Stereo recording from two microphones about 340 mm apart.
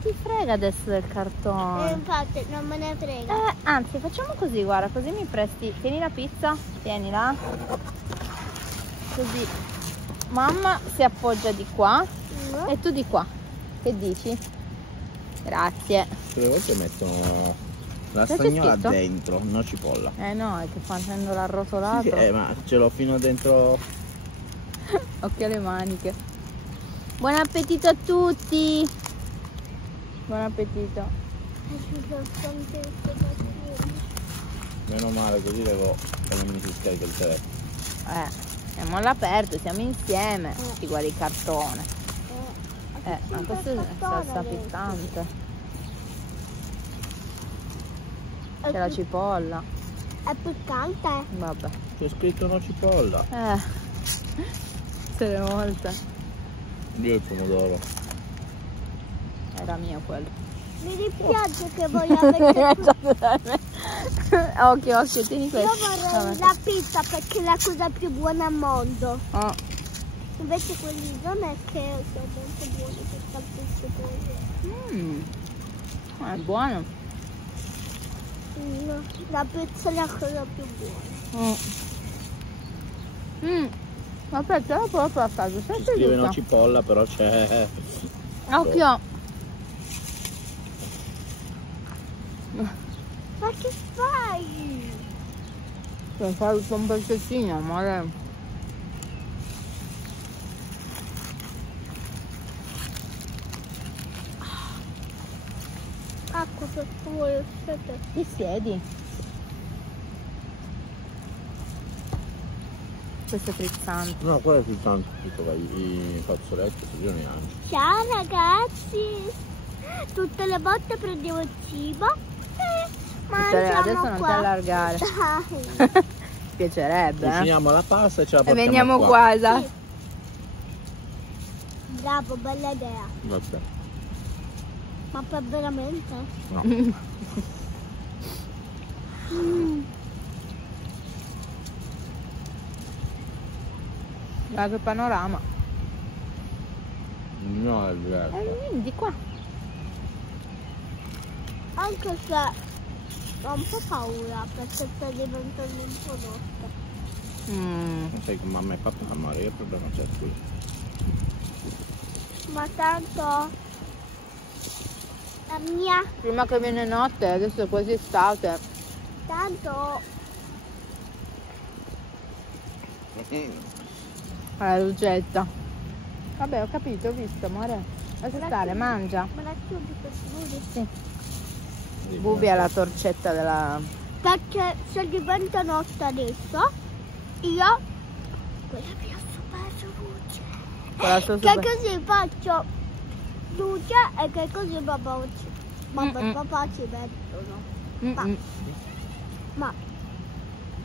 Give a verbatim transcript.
Ti frega adesso del cartone? E infatti non me ne frega. Eh, anzi, facciamo così, guarda, così mi presti. Tieni la pizza, tienila. Così mamma si appoggia di qua mm. e tu di qua. Che dici? Grazie. Tre volte metto la stagnola dentro, non cipolla. Eh no, è che facendo l'arrotolato. Sì, sì, eh, ma ce l'ho fino dentro. Occhio alle maniche. Buon appetito a tutti. Buon appetito. Meno male, così devo che non mi si scarica il telefono. Eh, siamo all'aperto, siamo insieme. Eh. Ti guardi il cartone. Eh, eh ma questo è salsa piccante. C'è la cipolla. È piccante? Vabbè. C'è scritto no cipolla. Eh. Tutte le volte. Io il pomodoro. Era mio quello. Mi dispiace che voglio avere. Occhio, occhio, tieni questo. Io vorrei Vabbè. la pizza perché è la cosa più buona al mondo. Oh. Invece quelli non è che sono molto buoni per tantissime. Mm. È buono. No, la pizza è la cosa più buona. Mm. Mm. Aspetta, la proprio a casa. Scrivono cipolla, però c'è. Occhio. Ma che fai? Per fare un pezzettino, amore. Acqua per favore, aspetta. Ti siedi? Questo è frizzante. No, quello è frizzante, tutto i fazzoletti, io neanche. Ciao ragazzi! Tutte le volte prendevo il cibo e mangiamo adesso non qua. Ti allargare. Ti piacerebbe. Cuciniamo eh? la pasta e ce la portiamo e veniamo qua, qua esatto. Sì. Bravo, bella idea. Vabbè. Ma per veramente? No. mm. Guarda che panorama. No, è vero. Eh, di qua. Anche se ho un po' paura perché sta diventando un po' notte. Mm. Non sai come mamma è fatta la mare, il problema c'è qui. Ma tanto la mia. Prima che viene notte, adesso è quasi estate. Tanto la lucetta. Vabbè, ho capito, ho visto, amore. Lascia stare, mangia. Me la chiudi per favore? Sì. Bubi ha la torcetta della... Perché se diventa notte adesso, io con la mia super luce. La super... Che così faccio luce e che così papà ci, papà, mm -mm. papà ci mettono. Mm -mm. Ma, ma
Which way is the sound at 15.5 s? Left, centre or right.
Centre.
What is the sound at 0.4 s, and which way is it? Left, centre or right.
Speech, centre.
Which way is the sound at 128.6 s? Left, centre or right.
Centre.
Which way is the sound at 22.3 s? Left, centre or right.
Centre.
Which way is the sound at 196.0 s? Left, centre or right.
Centre.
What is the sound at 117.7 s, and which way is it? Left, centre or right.
Speech, centre.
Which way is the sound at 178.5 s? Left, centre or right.
Centre.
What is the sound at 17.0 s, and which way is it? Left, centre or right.
Speech, left.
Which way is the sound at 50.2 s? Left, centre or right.
Centre.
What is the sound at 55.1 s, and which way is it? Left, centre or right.
Speech, centre.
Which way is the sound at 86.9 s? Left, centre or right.
Centre.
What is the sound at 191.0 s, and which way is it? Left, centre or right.
Speech, centre.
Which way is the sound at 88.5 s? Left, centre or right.
Centre.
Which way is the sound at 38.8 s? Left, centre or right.
Centre.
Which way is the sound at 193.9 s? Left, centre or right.
Centre.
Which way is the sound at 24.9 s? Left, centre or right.
Centre.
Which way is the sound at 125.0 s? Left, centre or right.
Centre.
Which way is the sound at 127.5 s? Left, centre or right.
Centre.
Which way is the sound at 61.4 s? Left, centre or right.
Centre.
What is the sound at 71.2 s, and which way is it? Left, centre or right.
Speech, centre.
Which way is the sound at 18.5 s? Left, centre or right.
Centre.